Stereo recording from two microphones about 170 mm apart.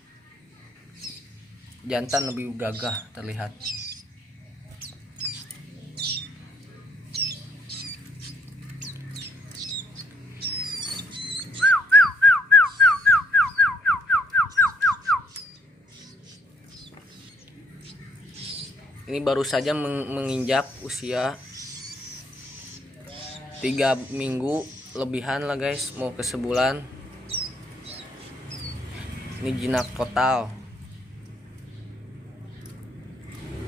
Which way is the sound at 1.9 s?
5° right (ahead or behind).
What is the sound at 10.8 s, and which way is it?
Wild animals, 30° right (ahead or behind).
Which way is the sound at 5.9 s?
70° right (ahead or behind).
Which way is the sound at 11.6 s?
5° left (ahead or behind).